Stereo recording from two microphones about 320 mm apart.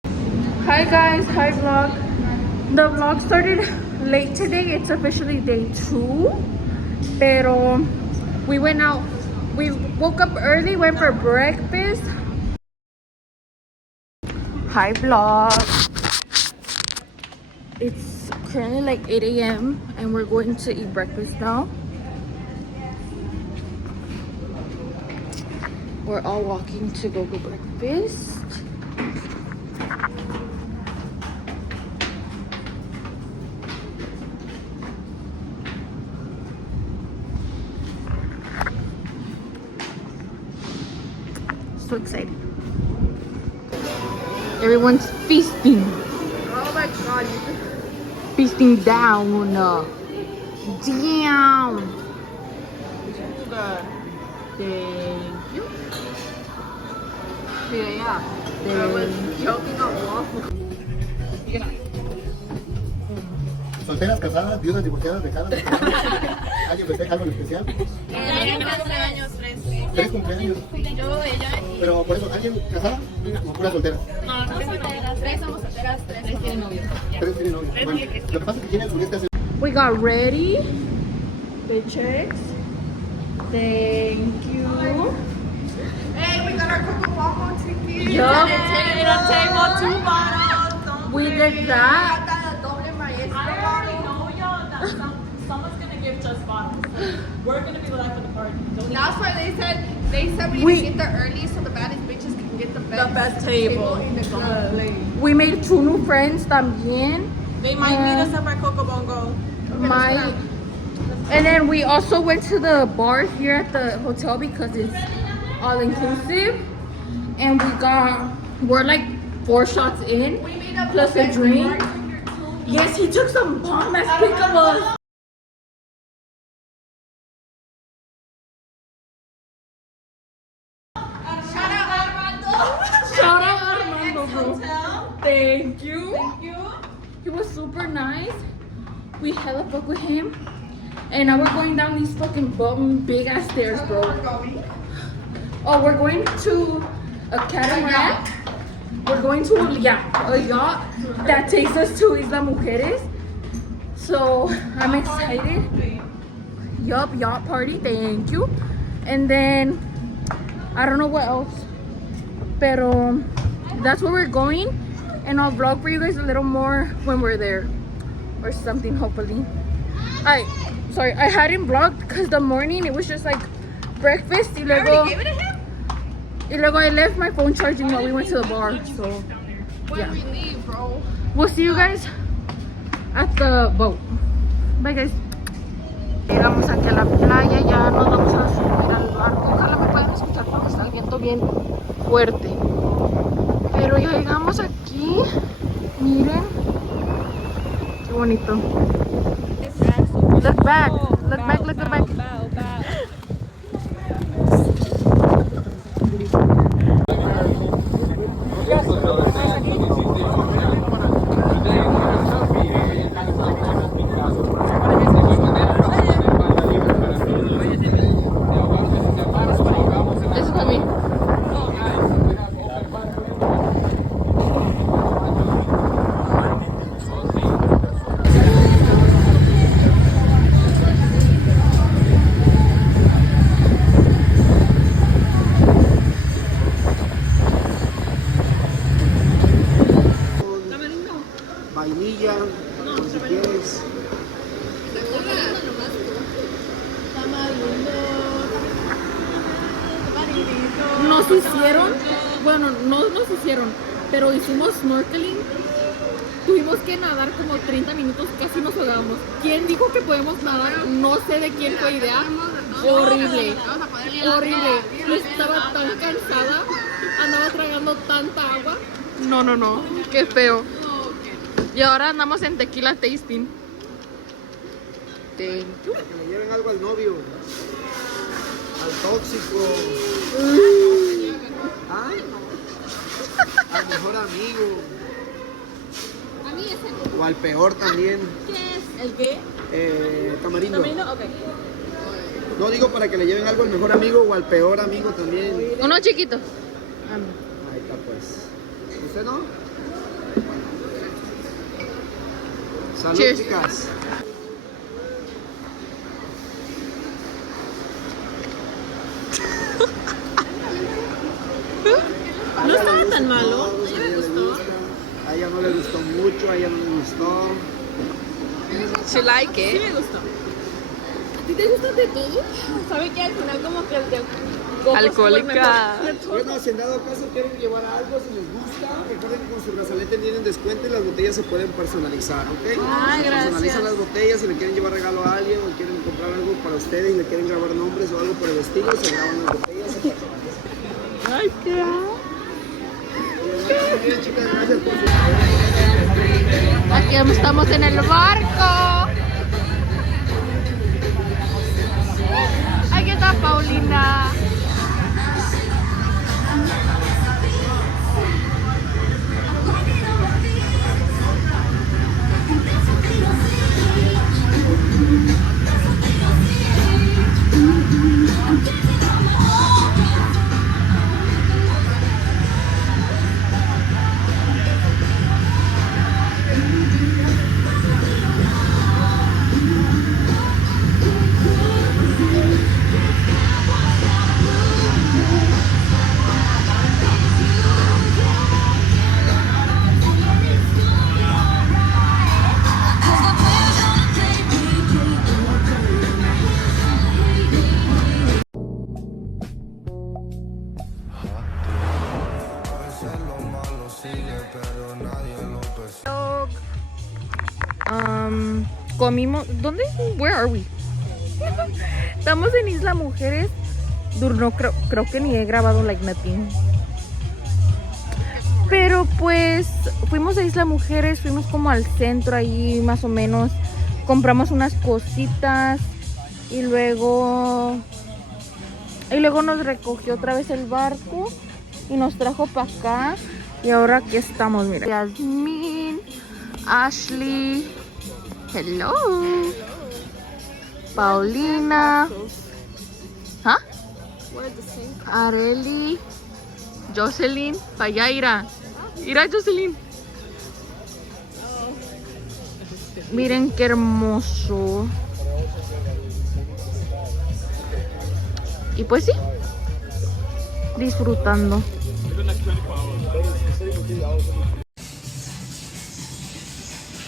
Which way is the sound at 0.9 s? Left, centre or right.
Centre.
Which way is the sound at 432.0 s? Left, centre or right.
Centre.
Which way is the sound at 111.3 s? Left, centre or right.
Centre.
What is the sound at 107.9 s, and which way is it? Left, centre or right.
A woman's voice, centre.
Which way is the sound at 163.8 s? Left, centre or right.
Centre.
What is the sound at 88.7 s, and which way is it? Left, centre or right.
Speech, centre.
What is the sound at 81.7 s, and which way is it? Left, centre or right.
A woman's voice, centre.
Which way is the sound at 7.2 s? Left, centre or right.
Centre.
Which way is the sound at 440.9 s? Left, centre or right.
Centre.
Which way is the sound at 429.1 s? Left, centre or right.
Centre.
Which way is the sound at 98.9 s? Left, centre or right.
Centre.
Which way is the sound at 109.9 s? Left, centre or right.
Centre.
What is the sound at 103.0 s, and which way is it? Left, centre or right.
A woman's voice, centre.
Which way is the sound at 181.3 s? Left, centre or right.
Centre.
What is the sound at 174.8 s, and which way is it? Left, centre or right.
Speech, centre.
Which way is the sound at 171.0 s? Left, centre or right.
Centre.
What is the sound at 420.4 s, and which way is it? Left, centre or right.
A woman's voice, centre.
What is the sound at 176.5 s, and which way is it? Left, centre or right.
Speech, centre.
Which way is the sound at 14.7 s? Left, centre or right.
Centre.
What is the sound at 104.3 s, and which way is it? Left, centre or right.
A woman's voice, centre.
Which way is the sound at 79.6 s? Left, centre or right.
Centre.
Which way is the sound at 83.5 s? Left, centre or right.
Left.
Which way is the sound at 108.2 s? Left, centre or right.
Centre.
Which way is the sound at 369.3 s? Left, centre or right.
Centre.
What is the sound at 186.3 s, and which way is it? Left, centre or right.
Speech, centre.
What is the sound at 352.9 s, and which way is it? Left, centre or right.
Vehicle, centre.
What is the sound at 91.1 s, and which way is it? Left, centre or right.
Speech, centre.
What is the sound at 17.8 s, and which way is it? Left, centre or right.
Speech, centre.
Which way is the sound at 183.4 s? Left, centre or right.
Centre.